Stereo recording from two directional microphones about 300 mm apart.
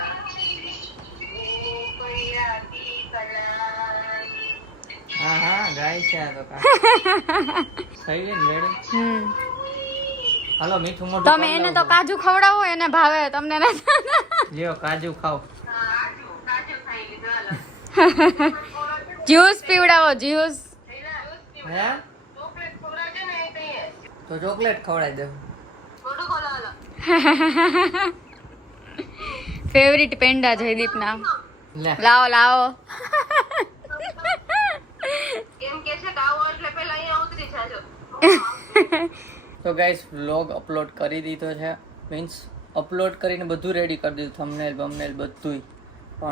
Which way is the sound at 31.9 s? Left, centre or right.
Centre.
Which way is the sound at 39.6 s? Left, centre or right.
Centre.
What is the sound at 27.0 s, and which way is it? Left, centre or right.
Laughter, centre.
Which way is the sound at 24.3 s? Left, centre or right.
Centre.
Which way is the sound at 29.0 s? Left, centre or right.
Centre.